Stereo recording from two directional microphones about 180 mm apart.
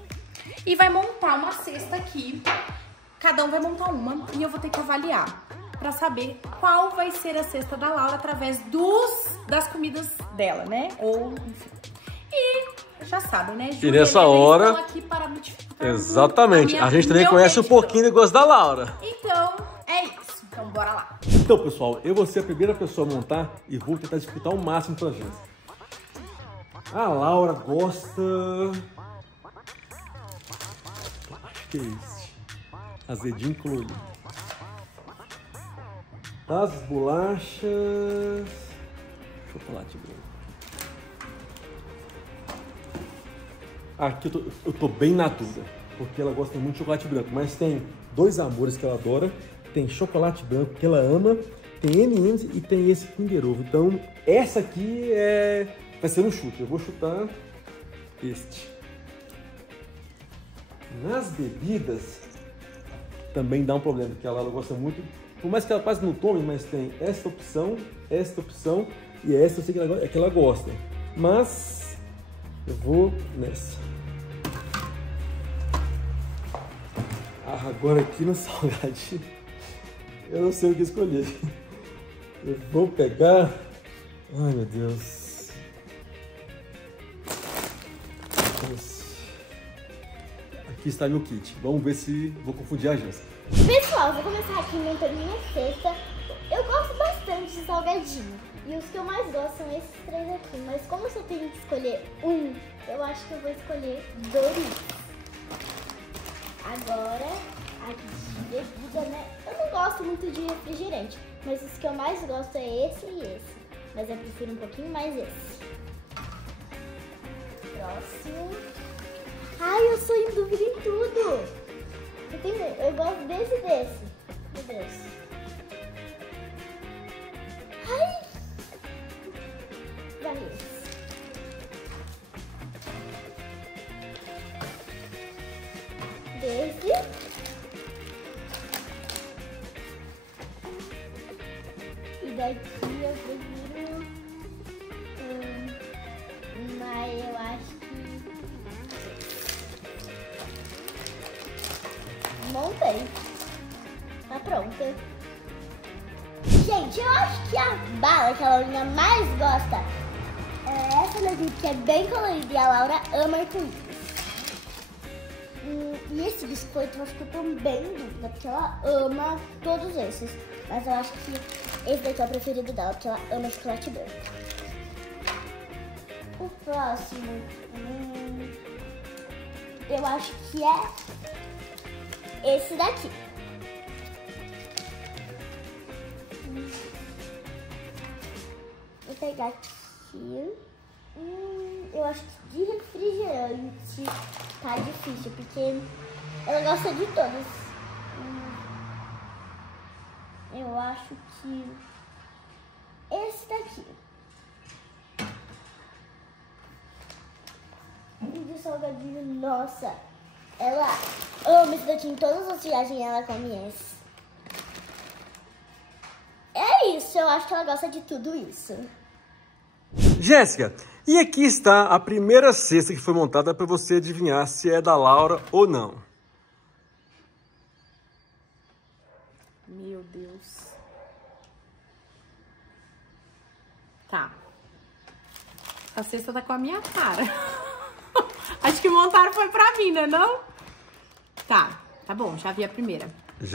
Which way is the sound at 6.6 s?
10° right (ahead or behind).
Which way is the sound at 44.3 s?
5° right (ahead or behind).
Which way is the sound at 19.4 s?
20° right (ahead or behind).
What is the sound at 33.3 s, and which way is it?
Speech, centre (ahead or behind).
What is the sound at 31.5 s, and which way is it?
Music, centre (ahead or behind).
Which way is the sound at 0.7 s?
55° right (ahead or behind).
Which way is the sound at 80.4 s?
Centre (ahead or behind).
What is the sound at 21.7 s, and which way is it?
Speech, 5° right (ahead or behind).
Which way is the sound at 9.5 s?
10° right (ahead or behind).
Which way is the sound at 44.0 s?
5° right (ahead or behind).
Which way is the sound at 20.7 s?
15° right (ahead or behind).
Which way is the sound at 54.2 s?
Centre (ahead or behind).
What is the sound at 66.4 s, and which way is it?
Speech, 5° right (ahead or behind).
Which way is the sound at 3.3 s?
20° right (ahead or behind).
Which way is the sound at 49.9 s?
30° left (ahead or behind).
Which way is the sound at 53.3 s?
25° left (ahead or behind).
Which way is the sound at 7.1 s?
Centre (ahead or behind).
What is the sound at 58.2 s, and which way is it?
Speech, centre (ahead or behind).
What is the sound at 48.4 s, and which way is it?
Speech, 25° left (ahead or behind).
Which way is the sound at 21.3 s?
Centre (ahead or behind).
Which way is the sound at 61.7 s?
5° right (ahead or behind).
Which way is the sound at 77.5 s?
5° right (ahead or behind).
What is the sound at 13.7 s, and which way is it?
A woman's voice, 5° right (ahead or behind).